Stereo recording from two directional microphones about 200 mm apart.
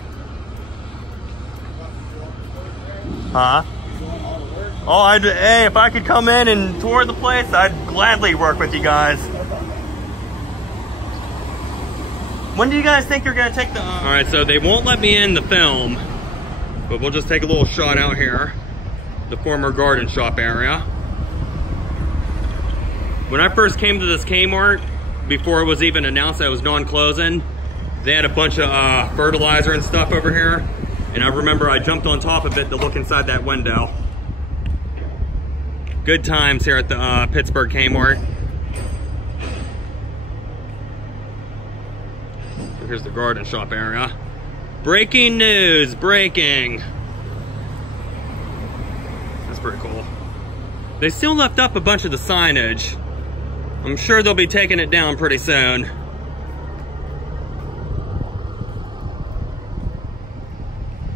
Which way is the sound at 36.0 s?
10° left (ahead or behind).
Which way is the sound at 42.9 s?
5° left (ahead or behind).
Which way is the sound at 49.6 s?
10° left (ahead or behind).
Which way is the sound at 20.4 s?
5° left (ahead or behind).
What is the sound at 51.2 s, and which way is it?
Speech, 10° left (ahead or behind).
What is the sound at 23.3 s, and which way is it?
Speech, 10° left (ahead or behind).